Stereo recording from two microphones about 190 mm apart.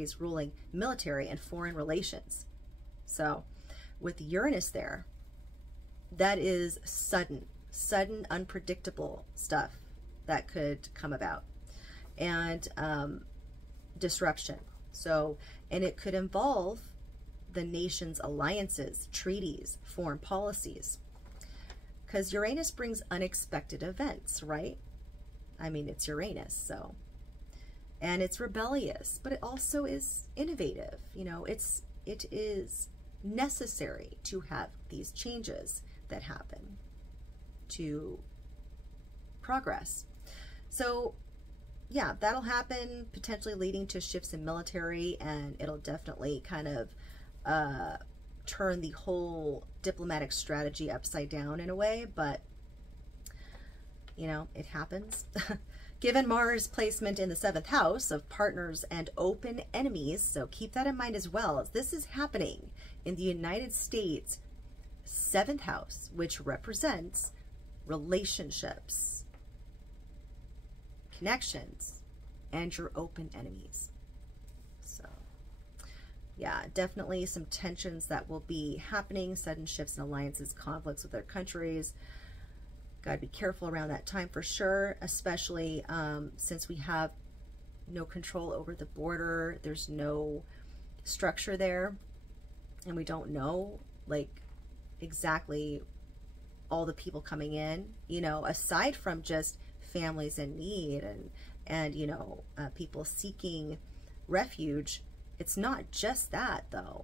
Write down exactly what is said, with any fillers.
is ruling military and foreign relations. So with Uranus there, that is sudden, sudden, unpredictable stuff that could come about, and um, disruption. So, and it could involve the nation's alliances, treaties, foreign policies, because Uranus brings unexpected events, right? I mean, it's Uranus, so, and it's rebellious, but it also is innovative. You know, it's, it is necessary to have these changes that happen to progress. So yeah, that'll happen, potentially leading to shifts in military, and it'll definitely kind of uh, turn the whole diplomatic strategy upside down in a way, but you know, it happens. Given Mars' placement in the seventh house of partners and open enemies, so keep that in mind as well, as this is happening in the United States seventh house, which represents relationships, connections, and your open enemies. So yeah, definitely some tensions that will be happening, sudden shifts in alliances, conflicts with other countries. Got to be careful around that time for sure, especially um, since we have no control over the border. There's no structure there, and we don't know like exactly all the people coming in, you know, aside from just families in need and, and you know, uh, people seeking refuge. It's not just that though.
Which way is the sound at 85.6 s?
5° right (ahead or behind).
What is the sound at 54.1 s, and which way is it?
Speech, 5° right (ahead or behind).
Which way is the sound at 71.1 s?
10° right (ahead or behind).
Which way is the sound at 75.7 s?
5° right (ahead or behind).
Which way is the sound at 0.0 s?
5° right (ahead or behind).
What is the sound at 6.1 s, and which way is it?
Speech, 5° right (ahead or behind).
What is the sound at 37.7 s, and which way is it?
Speech, 5° right (ahead or behind).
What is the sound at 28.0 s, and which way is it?
A woman's voice, 5° right (ahead or behind).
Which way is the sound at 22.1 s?
5° right (ahead or behind).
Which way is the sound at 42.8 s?
5° right (ahead or behind).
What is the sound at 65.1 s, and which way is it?
A woman's voice, 10° right (ahead or behind).